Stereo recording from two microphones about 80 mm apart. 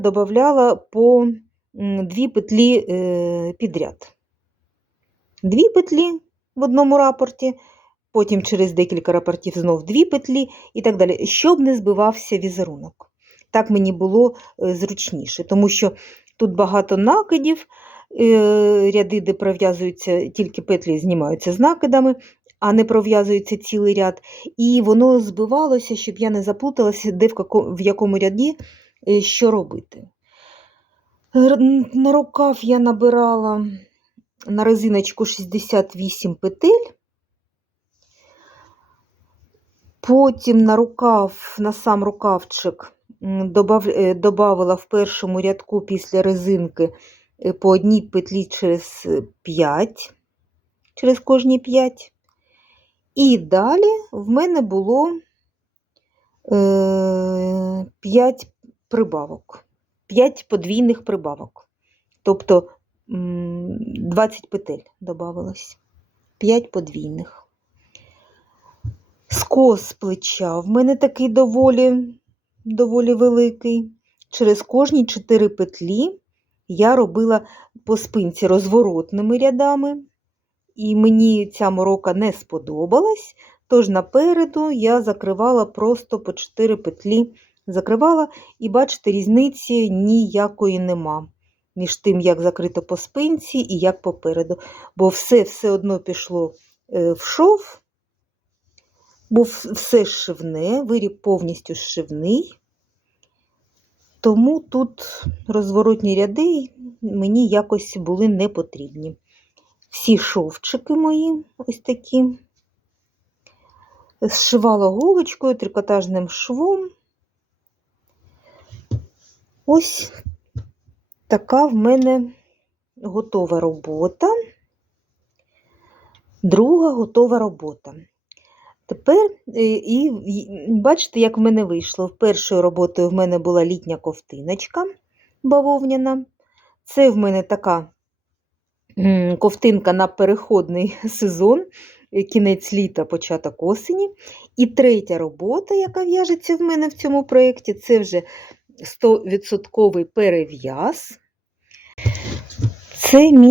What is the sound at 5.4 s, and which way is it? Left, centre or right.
Speech, right.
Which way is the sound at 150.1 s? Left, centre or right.
Centre.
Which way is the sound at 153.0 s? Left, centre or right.
Right.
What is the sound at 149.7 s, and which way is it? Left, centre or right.
Speech, centre.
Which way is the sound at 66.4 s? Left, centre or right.
Right.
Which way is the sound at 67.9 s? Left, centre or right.
Right.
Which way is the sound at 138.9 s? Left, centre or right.
Right.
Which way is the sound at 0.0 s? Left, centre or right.
Right.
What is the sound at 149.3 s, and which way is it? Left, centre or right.
Speech, centre.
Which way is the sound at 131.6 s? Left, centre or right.
Right.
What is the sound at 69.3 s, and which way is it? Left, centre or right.
Speech, right.